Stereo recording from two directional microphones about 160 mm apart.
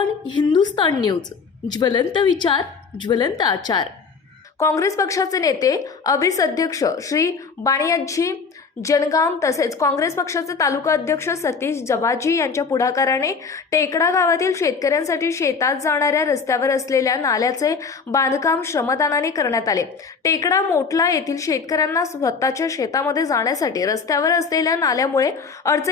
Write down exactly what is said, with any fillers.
Hindustan news, ज्वलंत विचार, ज्वलंत आचार। काँग्रेस पक्षाचे नेते अभिस अध्यक्ष श्री बाणियाजी जनगाम तसेच काँग्रेस पक्षाचे तालुका अध्यक्ष सतीश जवाजी यांच्या पुढाकाराने टेकडा गावातील शेतकऱ्यांसाठी शेतात जाणाऱ्या रस्त्यावर असलेल्या नाल्याचे बांधकाम श्रमदानाने करण्यात आले। टेकडा मोटला येथील शेतकऱ्यांना स्वतःच्या शेतामध्ये जाण्यासाठी रस्त्यावर असलेल्या नाल्यामुळे अडचणी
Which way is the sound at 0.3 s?
30° left (ahead or behind).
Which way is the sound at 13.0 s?
20° left (ahead or behind).